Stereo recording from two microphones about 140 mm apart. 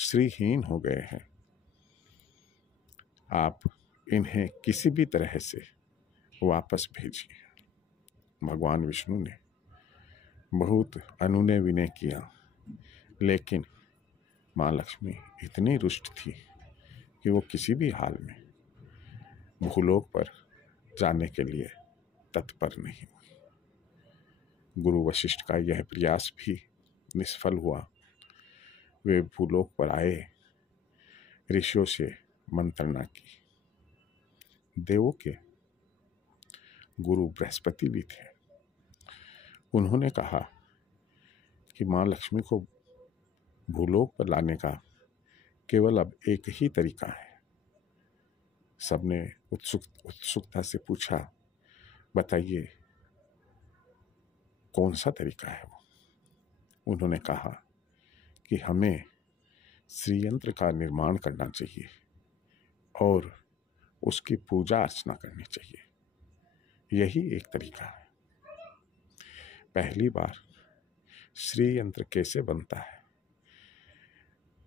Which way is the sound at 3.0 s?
60° left (ahead or behind).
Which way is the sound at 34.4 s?
55° left (ahead or behind).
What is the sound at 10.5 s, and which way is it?
Speech, 50° left (ahead or behind).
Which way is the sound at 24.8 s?
50° left (ahead or behind).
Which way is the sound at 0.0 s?
55° left (ahead or behind).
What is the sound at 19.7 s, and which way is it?
Speech, 50° left (ahead or behind).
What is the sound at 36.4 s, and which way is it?
Clicking, 50° left (ahead or behind).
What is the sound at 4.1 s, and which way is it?
Speech, 60° left (ahead or behind).